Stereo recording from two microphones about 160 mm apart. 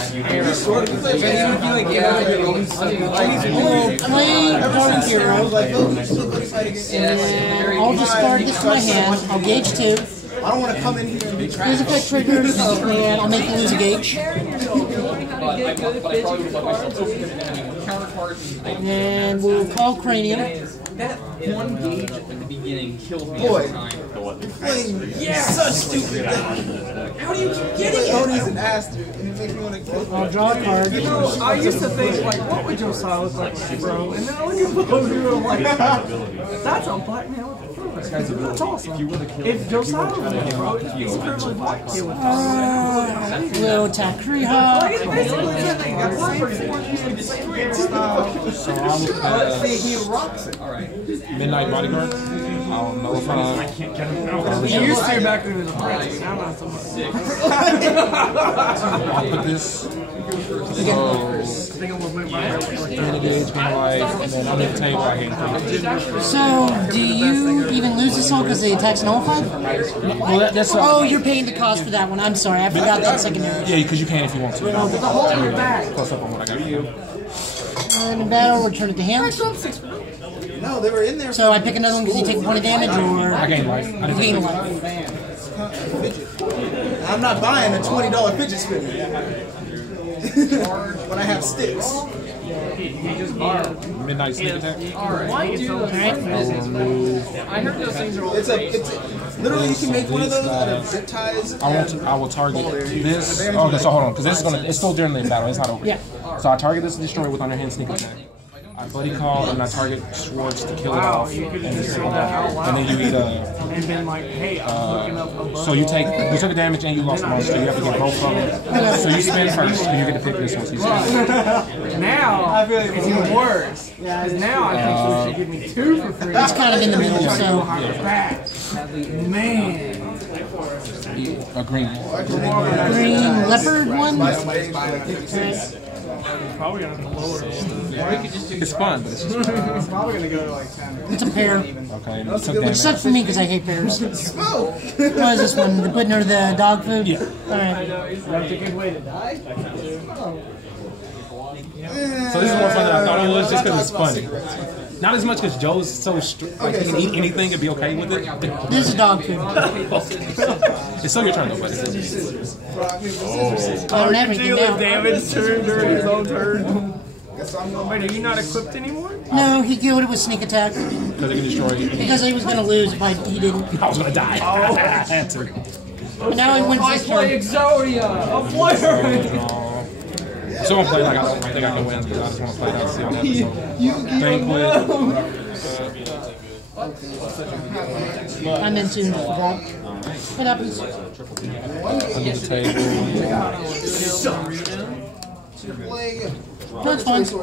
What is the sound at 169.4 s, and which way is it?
Speech, 30° right (ahead or behind).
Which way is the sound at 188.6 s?
35° right (ahead or behind).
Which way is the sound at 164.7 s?
15° right (ahead or behind).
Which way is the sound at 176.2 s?
40° right (ahead or behind).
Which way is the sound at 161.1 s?
40° left (ahead or behind).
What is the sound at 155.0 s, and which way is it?
Speech, 40° left (ahead or behind).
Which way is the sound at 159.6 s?
10° right (ahead or behind).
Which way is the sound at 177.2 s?
5° right (ahead or behind).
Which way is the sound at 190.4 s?
35° right (ahead or behind).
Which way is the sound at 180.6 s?
40° left (ahead or behind).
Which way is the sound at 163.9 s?
35° right (ahead or behind).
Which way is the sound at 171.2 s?
40° left (ahead or behind).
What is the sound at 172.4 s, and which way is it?
Speech, 30° right (ahead or behind).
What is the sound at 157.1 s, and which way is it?
Speech, 35° left (ahead or behind).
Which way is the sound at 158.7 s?
35° right (ahead or behind).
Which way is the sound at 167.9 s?
20° right (ahead or behind).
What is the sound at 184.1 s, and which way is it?
A man's voice, 35° left (ahead or behind).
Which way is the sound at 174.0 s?
40° left (ahead or behind).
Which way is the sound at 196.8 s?
35° right (ahead or behind).